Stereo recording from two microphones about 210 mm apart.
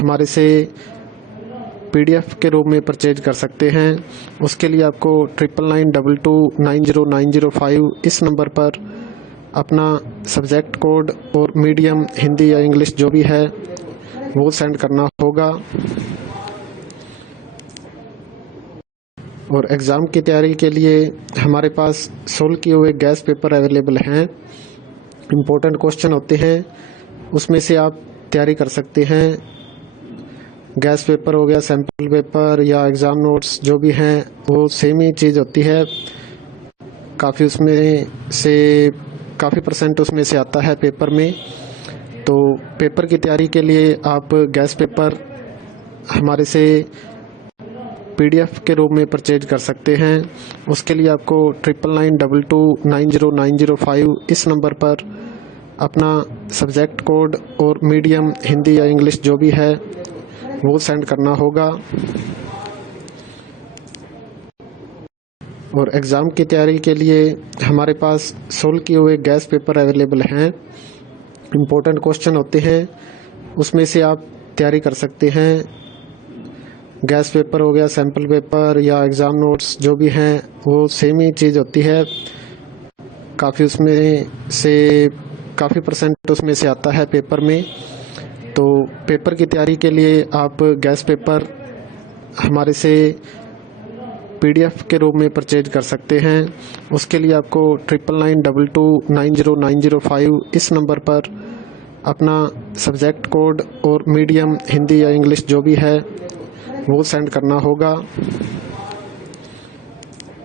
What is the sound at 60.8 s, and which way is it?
A man's voice, 50° right (ahead or behind).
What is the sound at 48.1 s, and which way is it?
A man's voice, 50° right (ahead or behind).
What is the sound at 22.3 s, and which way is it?
A man's voice, 50° right (ahead or behind).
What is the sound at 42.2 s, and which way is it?
A man's voice, 50° right (ahead or behind).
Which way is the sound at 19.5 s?
45° right (ahead or behind).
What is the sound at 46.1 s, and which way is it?
A man's voice, 50° right (ahead or behind).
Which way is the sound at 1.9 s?
50° right (ahead or behind).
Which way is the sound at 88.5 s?
50° right (ahead or behind).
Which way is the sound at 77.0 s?
50° right (ahead or behind).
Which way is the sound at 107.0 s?
50° right (ahead or behind).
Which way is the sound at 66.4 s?
50° right (ahead or behind).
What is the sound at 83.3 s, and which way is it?
A man's voice, 50° right (ahead or behind).